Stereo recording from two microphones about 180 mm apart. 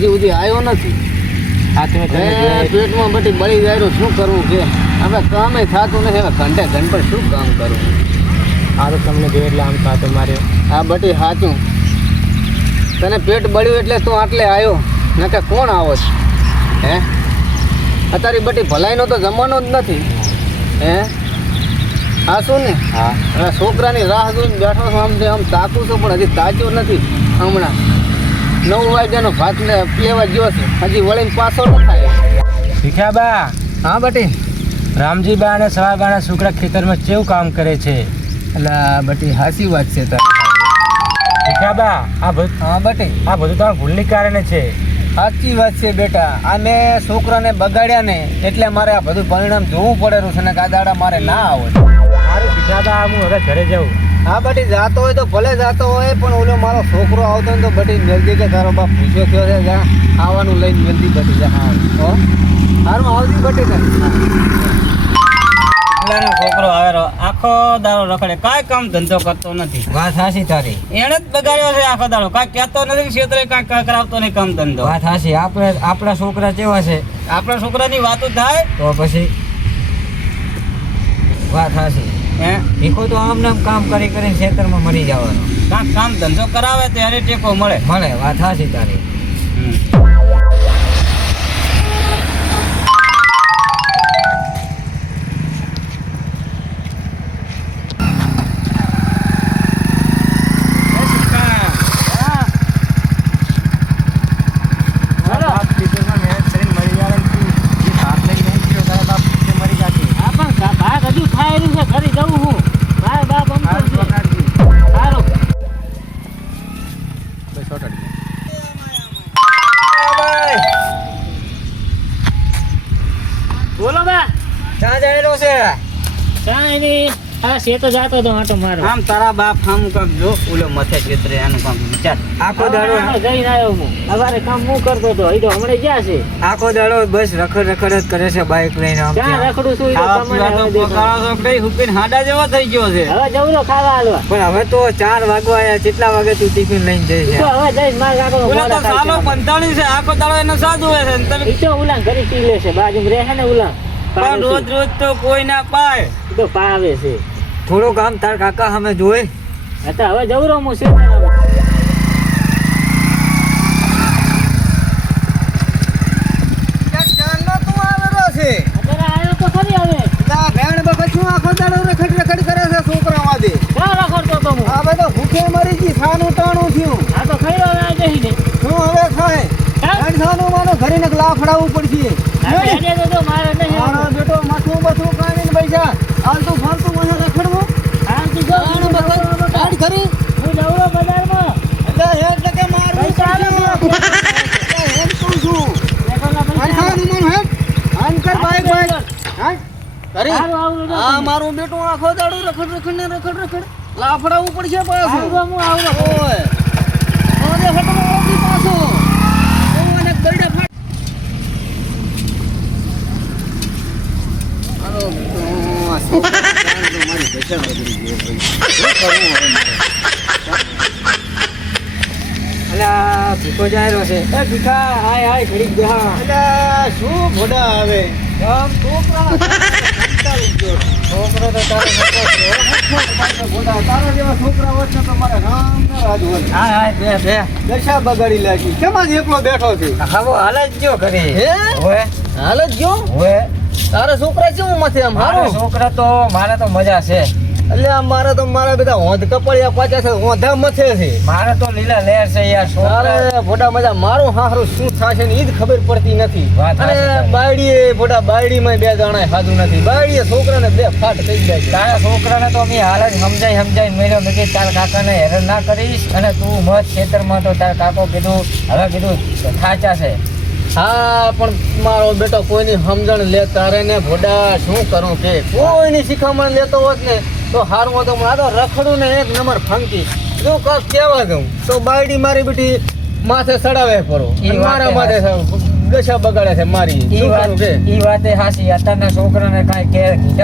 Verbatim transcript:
સુધી આવ્યો નથી. પેટમાં બધી બળી જાય શું કરવું કે હવે કામે થતું નથી. હવે ઘંટે ઘંટ પર શું કામ કરવું? આ તો તમને જોયું એટલે આમ થતો મારે આ બધી સાચું. તને પેટ બળ્યું એટલે તું આટલે આવ્યો ને કે કોણ આવો છે? હે અત્યારે બધી ભલાઈનો તો જમાનો જ નથી. હે હા શું ને? હા હવે છોકરાની રાહ જોઈને બેઠો છું. આમ આમ તાકું છું પણ હજી તાક્યો નથી. હમણાં નવ વાગ્યાનો ભાત ને લેવા ગયો છે, હજી વળીને પાછો ન થાય. ભીખાબા. હા બટી. રામજીબા અને સવાબાના છોકરા ખેતરમાં કેવું કામ કરે છે? એટલે બટી હાસી વાત છે તારી. ભીખાબા આ બધું હા બટી આ બધું તમારા ભૂલની કારણે છે. સાચી વાત છે બેટા. આ મેં છોકરાને બગાડ્યા ને એટલે મારે આ બધું પરિણામ જોવું પડેલું છે ને આ દાડા મારે ના આવે. સારું ભીખાબા હું હવે ઘરે જાઉં. હા બટી જાતો હોય તો ભલે જાતો હોય પણ ઓલો મારો છોકરો આવતો હોય તો બટી જલ્દી કે તારો બાપ પૂછ્યો થયો છે જા આવવાનું લઈને જલ્દી બટી જા. હા હો સારું આવતી બટી ને. છોકરો આવેલો આખો દાડો રખડે, કાંઈ કામ ધંધો કરતો નથી. વાત હાસી તારી. એને જ બગાડ્યો છે આખો દાડો. કાંઈ કહેતો નથી, ક્ષેત્રે કાંઈ કરાવતો નહીં કામ ધંધો. વાત હાસી. આપણે આપણા છોકરા કેવા છે? આપણા છોકરાની વાતો થાય તો પછી વાત હાસી. હે ભીખો તો આમને કામ કરી કરીને ખેતરમાં મરી જવાનો. કાંક કામ ધંધો કરાવે ત્યારે ટેકો મળે મળે વાત હાસી તારી. બોલો બા. ક્યાં જાયેલો છે? કાંઈ નહીં, આ શેતો જાતો તો આટો મારો. આમ તારા બાપ આમ કાંક જો ઓલો મથે ક્ષેત્રે આનું કાંક વિચાર. આખો દાડો જઈને આવ્યો હું. સવારે કામ હું કરતો હતો, એ તો હમણાં ગયા છે. આખો દાડો બસ રખડ રખડ જ કરે છે બાઈક લઈને. ક્યાં રખડું છું? હાડા જેવો થઈ ગયો છે. હવે જવું તો ખાવા હાલવા. પણ હવે તો ચાર વાગવા આવ્યા. કેટલા વાગે તું ટિફિન લઈને જઈશ? હવે જઈશ માર કાકો. પંતાળીસ છે આખો દાડો એને સાદું હોય છે. ઉલાન ઘરે પી લે છે બાજુ રહે ને ઉલાન. પણ રોજ રોજ તો કોઈ ના પાય. તો પાવે છે. થોડું કામ તાર કાકા અમે જોઈ. એટલે હવે જવું રહું હું છે. ભૂખે મરી ગઈ. ખાનું ટાણું થયું. આ તો ખાઈ રહ્યો જઈને હું હવે ખાય ખાનું માનો ઘરે ને લાફડાવવું પડશે. બેટો માથું બથું કાઢીને પૈસા હાલતું ફાલતું મને રખડવું. હાલતું ગાડી ખરી હું જવડો બજારમાં. એટલે હેડ ટકે મારું હેડ તું છું ખાવાનું મન હેડ આનકર બાઈક બાઈક હા ખરી. આ મારું બેટું આખો દાડો રખડ રખડ ને રખડ રખડ લાફડાવવું પડશે પાછું. હું આવડો ઓય ઓને હટો ઓડી પાછો ઓને દરડા ફાટ. હાલો આ મારી બેચણ વગરી ગયો ભાઈ. શું કરું હવે મારે? અલા ભીખો જાયરો છે. એ ભીખા હાય હાય ઘડીક બેહા. અલા શું ભોડા આવે આમ છોકરા છોકરો તો તારે તારા જેવા છોકરા હોત ને તો મારે રામ ને રાજ હોત. હા હા બે બે દશા બગાડી લાગી. કેમાં એકલો બેઠો છું? હવે હાલ જ ગયો ઘરે. હે ઓય હાલ જ ગયો ઓય. તારા છોકરા કેવું મથે આમ? હારો છોકરા તો મારે તો મજા છે. એટલે આ મારે તો મારા બધા હોંધ કપડિયા પાછા છે, હોંધા મથે છે. મારે તો લીલા લહેર છે યાર. છોકરા ભોડા મજા. મારું હારું શું થશે ને ઈ જ ખબર પડતી નથી. અને બાયડીએ ભોડા બાયડીમાં બે જણા ખાધું નથી. બાયડીએ છોકરાને બે ફાટ થઈ જાય. તારા છોકરાને તો અમે હાલ જ સમજાઈ સમજાઈ મેળ્યો મેં કે તારા કાકાને હેરાન ના કરીશ અને તું મત ખેતરમાં. તો તારા કાકો કીધું હવે કીધું થાચા છે. હા પણ મારો બેટો કોઈની સમજણ લે તારે ને ભોડા શું કરું કે કોઈની શિખામણ લેતો હોત ને તો હારું હતો. આ તો રખડું ને એક નંબર ફંકી. જો કાંક કહેવા દઉં તો બાયડી મારી બેટી માથે ચડાવે પરો. મારા માથે દશા બગાડે છે મારી. એ વાત એ વાતે હાસી. અત્યારના છોકરાને કાંઈ કે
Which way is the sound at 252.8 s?
10° right (ahead or behind).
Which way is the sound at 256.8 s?
10° right (ahead or behind).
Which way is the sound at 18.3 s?
Centre (ahead or behind).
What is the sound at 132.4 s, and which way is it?
Speech, 10° right (ahead or behind).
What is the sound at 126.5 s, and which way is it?
Music, 35° right (ahead or behind).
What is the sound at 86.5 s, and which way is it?
Speech, 5° left (ahead or behind).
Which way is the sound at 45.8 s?
40° left (ahead or behind).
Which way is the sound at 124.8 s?
65° left (ahead or behind).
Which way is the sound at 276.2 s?
15° right (ahead or behind).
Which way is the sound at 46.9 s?
15° left (ahead or behind).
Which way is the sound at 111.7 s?
Centre (ahead or behind).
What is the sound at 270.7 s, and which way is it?
Speech, 10° right (ahead or behind).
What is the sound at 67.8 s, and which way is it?
Speech, 5° left (ahead or behind).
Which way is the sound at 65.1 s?
Centre (ahead or behind).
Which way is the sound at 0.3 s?
5° right (ahead or behind).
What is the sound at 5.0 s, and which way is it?
Speech, centre (ahead or behind).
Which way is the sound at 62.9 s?
5° left (ahead or behind).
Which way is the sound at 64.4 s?
15° right (ahead or behind).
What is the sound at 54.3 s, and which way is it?
Speech, 5° left (ahead or behind).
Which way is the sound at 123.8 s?
10° right (ahead or behind).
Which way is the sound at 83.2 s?
5° right (ahead or behind).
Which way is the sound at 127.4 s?
30° right (ahead or behind).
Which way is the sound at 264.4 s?
55° right (ahead or behind).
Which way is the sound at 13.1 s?
5° right (ahead or behind).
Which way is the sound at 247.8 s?
10° right (ahead or behind).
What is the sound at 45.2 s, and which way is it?
Speech, 10° left (ahead or behind).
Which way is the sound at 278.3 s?
15° right (ahead or behind).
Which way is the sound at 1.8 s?
5° right (ahead or behind).